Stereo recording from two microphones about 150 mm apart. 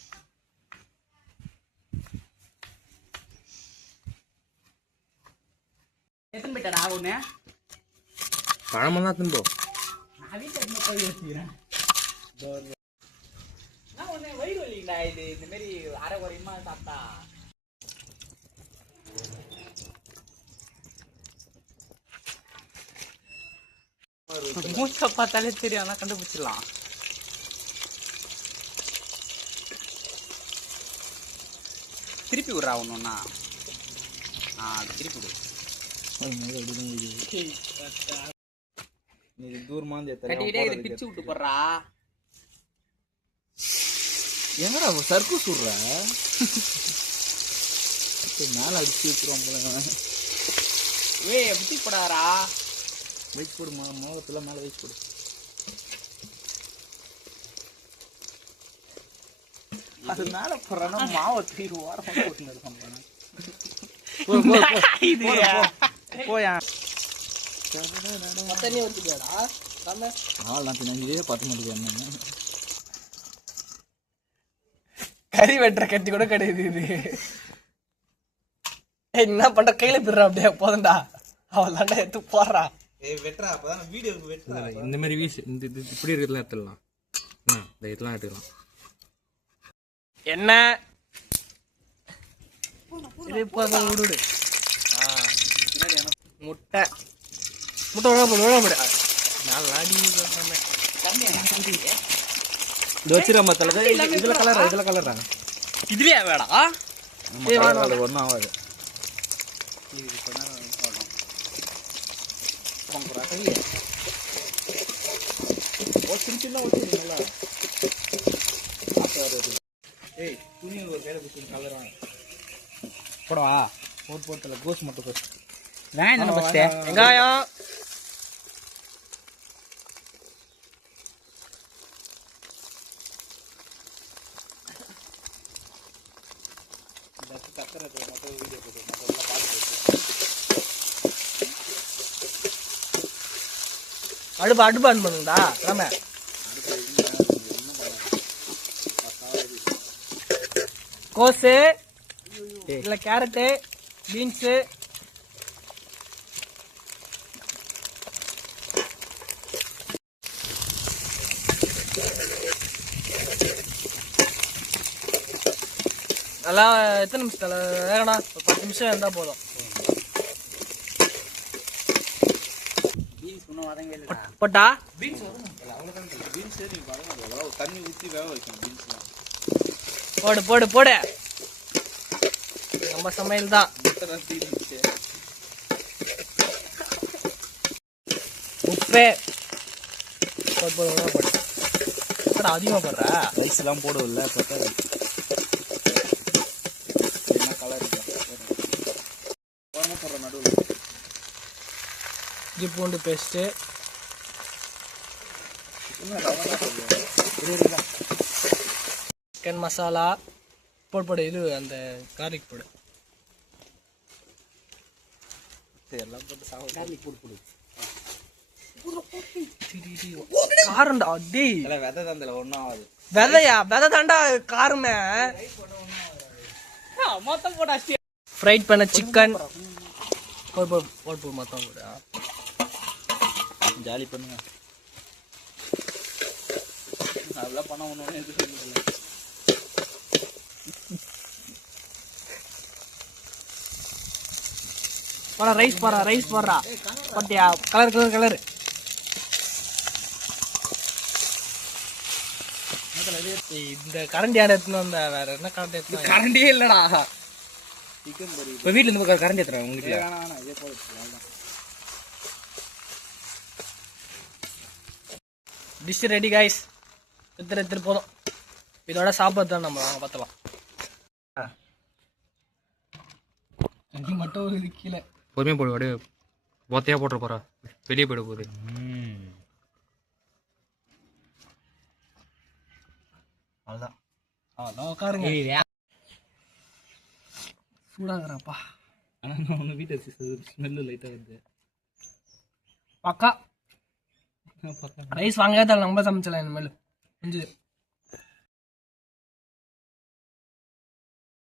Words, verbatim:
எத்தனை பேட்டடா ஒண்ணு பழமெல்லாம் தின்போ நான் வீட்டுல என்ன போய் வச்சிரேன் நான் ஒண்ணே வயிறு வலிக்குடா இது இந்த மாதிரி அரை குறையுமா சாப்பிட்டா மூச்சை பார்த்தாலே தெரியும் ஆனால் கண்டுபிடிச்சிடலாம் திருப்பி விட்றா ஒன்றுண்ணா ஆ அது திருப்பி விடு தூரமாக கட்டிக்கிட்டே இதை பிச்சு விட்டு போடுறா எங்கடா சர்க்கூஸ் விட்ற மேலே அடிச்சு வச்சுருவோம் போல ஏய் பிச்சு போடாரா வெயிட் போடு மா மோகத்தில் மேலே வெயிட் போடு அது மேலே போடுறேன்னா மாவை தீரு வாரம் போட்டுன்னு இருக்கான் போயா தண்ணி வச்சுக்கியாடா ஆள்லாம் பின்னாடியே பார்த்து மாட்டேங்க கறி வெட்டுற கட்டி கூட கிடையாது இது என்ன பண்ற கையில பிடுறா அப்படியே போதண்டா அவள் தாண்டா எடுத்து போடுறா இந்த மாதிரி வீசு இந்த இப்படி இருக்கிறதுலாம் எடுத்துடலாம் இந்த இதெல்லாம் எடுத்துக்கலாம் என்ன விடு முட்டை முட்டை விழா போடு விழா போடு இது வச்சிடாம தலை இதுல கலர் இதுல கலர்றாங்க இதுலயே வேடா ஒன்றும் ஆகாது போடவா போட்டு போட்டல கோஸ் மட்டும் கோஸ் வேணும் வெங்காயம் அடுப்பு அடுப்பு ஆன் பண்ணுங்கடா ராம கோசு இதுல கேரட்டு, பீன்ஸு, நல்லா எத்தனை நிமிஷத்துல வேகணும்? ஒரு பத்து நிமிஷம் இருந்தா போதும். போட்டா போடு போடு போடு. நம்ம சமையல் தான். உப்பு அதிகமா போடுற, ரைஸ் எல்லாம் போடுவில்ல, இஞ்சி பூண்டு பேஸ்ட்டு, சிக்கன் மசாலா போடு போடு. இது அந்த கார்லிக் போடு, எல்லாம் போட்டு சாப்பிடு. கார்லிக் போடு போடு. காரண்டா அடி விதை தந்தல ஒன்னாவது விதையா? விதை தாண்டா காரமே. மொத்தம் போட ஃப்ரைட் பண்ண சிக்கன் போடு போடு போடு போடு. மொத்தம் போடு. ஜாலி பண்ணுங்க. அதெல்லாம் பண்ண ஒண்ணு எதுக்கு போடா. ரைஸ் போடுறா, ரைஸ் போடுறா. பத்தியா கலர் கலர் கலர். இந்த கரண்டி ஆட எடுத்துன்னு வந்தா வேற என்ன கரண்டி எடுத்து? கரண்டியே இல்லடா. இப்ப வீட்டுல இருந்து கரண்டி எடுத்துறேன் உங்க வீட்டுல. Dish ready guys. எடுத்துரு எடுத்துரு போதும். இதோட சாப்பிட்றது தான் நம்ம வாங்க பார்த்தலாம். அஞ்சு மட்டும் ஒரு கீழே பொறுமையாக போடு. அப்படியே ஒத்தையா போட்டுற போறா, வெளியே போயிட போகுது. அவ்வளோதான். அதான் உட்காருங்க. சூடாகிறாப்பா. ஆனால் நான் ஒன்று வீட்டை ஸ்மெல்லு லைட்டாக வருது. பக்கா ரைஸ் வாங்க தரல, நம்ம சமைச்சலாம் இனிமேல். கொஞ்சம்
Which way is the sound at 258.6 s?
90° left.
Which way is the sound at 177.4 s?
15° left (ahead or behind).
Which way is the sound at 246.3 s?
25° right (ahead or behind).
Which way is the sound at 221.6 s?
50° left (ahead or behind).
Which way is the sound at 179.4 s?
15° left (ahead or behind).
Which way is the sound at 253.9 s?
Centre (ahead or behind).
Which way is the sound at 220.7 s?
5° left (ahead or behind).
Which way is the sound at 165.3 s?
30° left (ahead or behind).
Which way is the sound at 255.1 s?
5° left (ahead or behind).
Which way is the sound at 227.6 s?
20° left (ahead or behind).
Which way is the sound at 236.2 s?
30° left (ahead or behind).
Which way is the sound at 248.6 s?
25° left (ahead or behind).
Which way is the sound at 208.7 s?
10° left (ahead or behind).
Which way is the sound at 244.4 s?
25° left (ahead or behind).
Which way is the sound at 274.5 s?
35° right (ahead or behind).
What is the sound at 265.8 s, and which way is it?
Speech, 15° left (ahead or behind).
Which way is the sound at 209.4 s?
Centre (ahead or behind).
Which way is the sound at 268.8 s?
10° left (ahead or behind).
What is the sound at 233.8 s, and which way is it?
Speech, 35° left (ahead or behind).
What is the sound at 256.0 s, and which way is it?
Speech, 90° left.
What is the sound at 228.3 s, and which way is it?
Speech, centre (ahead or behind).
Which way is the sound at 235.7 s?
35° left (ahead or behind).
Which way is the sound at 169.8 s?
25° left (ahead or behind).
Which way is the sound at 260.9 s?
20° left (ahead or behind).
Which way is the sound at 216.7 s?
55° left (ahead or behind).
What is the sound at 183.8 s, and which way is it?
Frying, 35° left (ahead or behind).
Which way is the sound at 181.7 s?
30° left (ahead or behind).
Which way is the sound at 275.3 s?
Centre (ahead or behind).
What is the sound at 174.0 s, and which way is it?
Speech, 5° left (ahead or behind).